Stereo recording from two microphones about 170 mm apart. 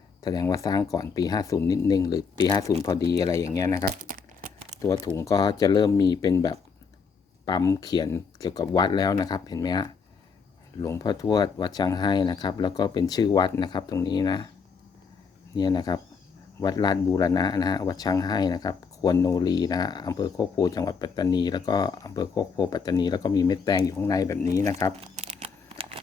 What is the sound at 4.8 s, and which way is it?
Speech, 15° left (ahead or behind).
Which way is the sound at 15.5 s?
25° left (ahead or behind).